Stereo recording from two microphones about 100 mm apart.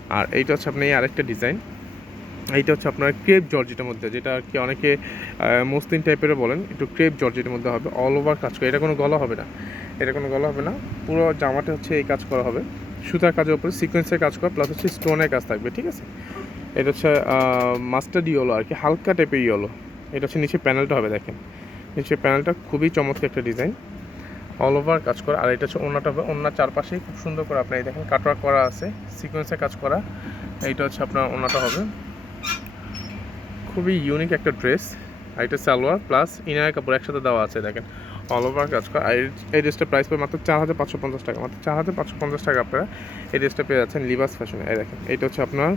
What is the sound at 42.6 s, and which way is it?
Speech, 5° left (ahead or behind).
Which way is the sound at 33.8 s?
15° right (ahead or behind).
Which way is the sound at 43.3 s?
15° right (ahead or behind).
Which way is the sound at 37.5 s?
10° left (ahead or behind).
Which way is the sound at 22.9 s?
5° right (ahead or behind).